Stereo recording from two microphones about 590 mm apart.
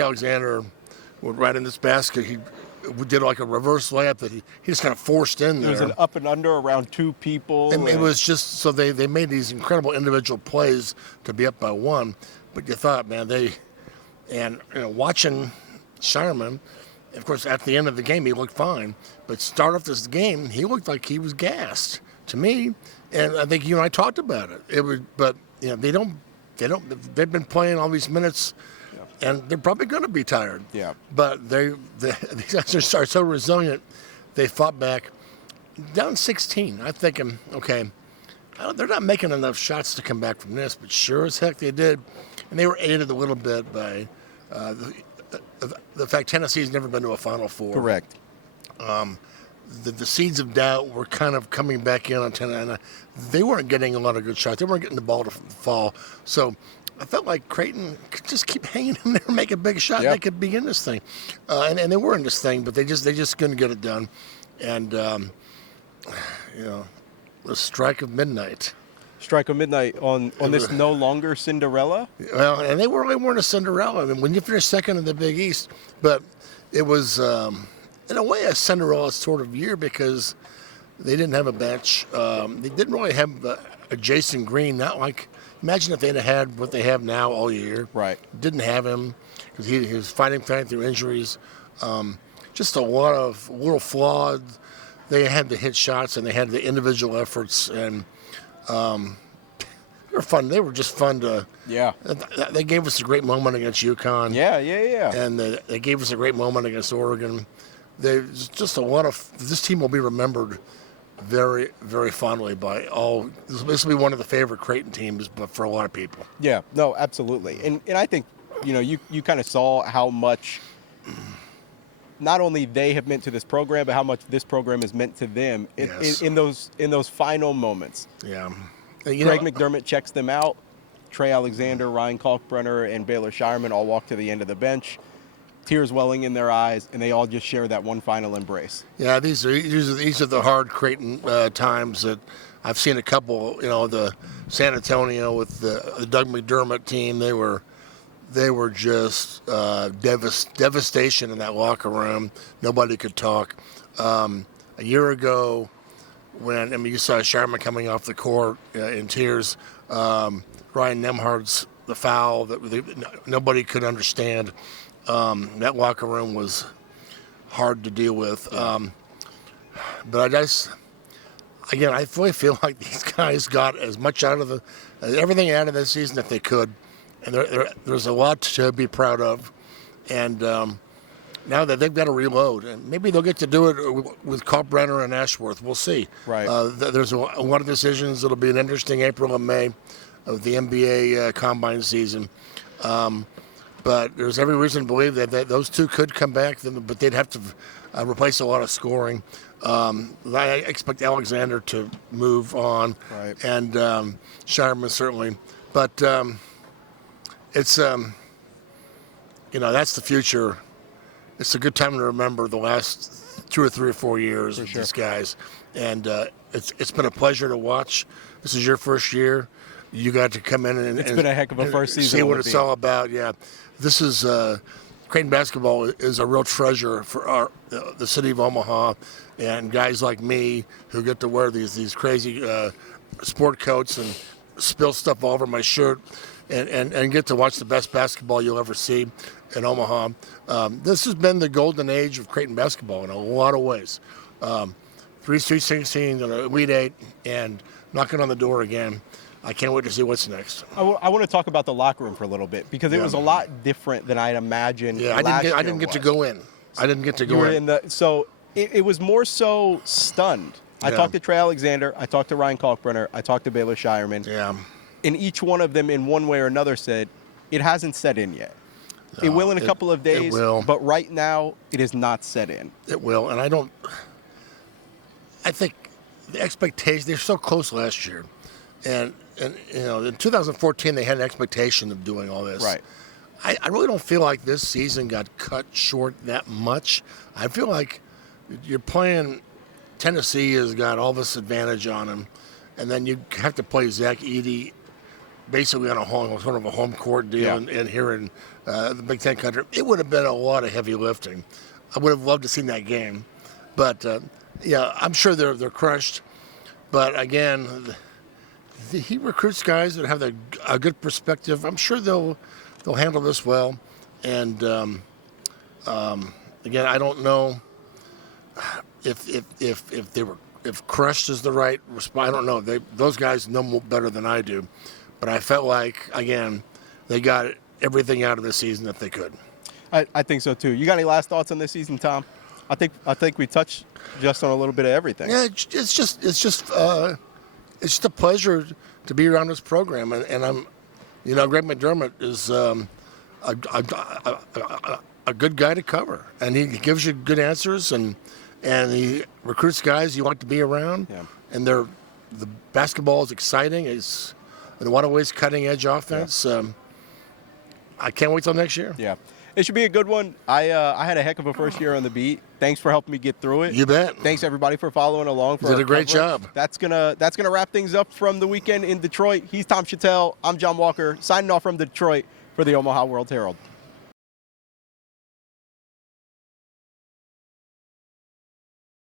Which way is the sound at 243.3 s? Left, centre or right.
Right.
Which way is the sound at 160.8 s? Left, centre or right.
Right.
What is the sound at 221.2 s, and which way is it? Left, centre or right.
Speech, left.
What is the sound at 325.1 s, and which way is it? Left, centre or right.
Speech, right.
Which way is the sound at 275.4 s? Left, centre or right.
Right.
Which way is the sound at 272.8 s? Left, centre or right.
Right.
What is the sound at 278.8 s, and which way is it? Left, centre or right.
Speech, right.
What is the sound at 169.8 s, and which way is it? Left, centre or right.
A man's voice, right.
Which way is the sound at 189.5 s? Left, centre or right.
Right.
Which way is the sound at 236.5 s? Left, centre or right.
Right.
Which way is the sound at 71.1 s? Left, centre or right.
Left.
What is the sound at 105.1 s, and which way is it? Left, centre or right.
A man's voice, right.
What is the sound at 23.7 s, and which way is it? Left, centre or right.
A man's voice, right.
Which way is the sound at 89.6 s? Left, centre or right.
Right.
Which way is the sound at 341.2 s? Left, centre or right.
Right.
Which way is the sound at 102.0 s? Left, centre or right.
Right.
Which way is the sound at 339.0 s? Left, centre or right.
Right.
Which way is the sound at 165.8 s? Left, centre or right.
Right.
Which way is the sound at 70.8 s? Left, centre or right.
Left.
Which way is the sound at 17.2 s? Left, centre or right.
Right.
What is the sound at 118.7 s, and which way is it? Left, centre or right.
Speech, left.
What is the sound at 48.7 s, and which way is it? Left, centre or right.
Speech, right.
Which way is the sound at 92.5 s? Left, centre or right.
Right.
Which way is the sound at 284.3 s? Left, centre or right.
Right.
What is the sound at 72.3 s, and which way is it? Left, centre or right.
A man's voice, right.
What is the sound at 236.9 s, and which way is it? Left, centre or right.
A man's voice, right.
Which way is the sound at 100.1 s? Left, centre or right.
Right.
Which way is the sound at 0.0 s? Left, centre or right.
Right.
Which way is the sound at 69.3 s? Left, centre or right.
Left.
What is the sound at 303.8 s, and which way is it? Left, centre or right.
A man's voice, right.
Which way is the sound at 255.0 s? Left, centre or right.
Right.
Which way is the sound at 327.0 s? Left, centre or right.
Right.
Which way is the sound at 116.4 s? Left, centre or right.
Left.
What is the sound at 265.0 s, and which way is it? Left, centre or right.
Speech, left.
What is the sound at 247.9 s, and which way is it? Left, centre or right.
A man's voice, right.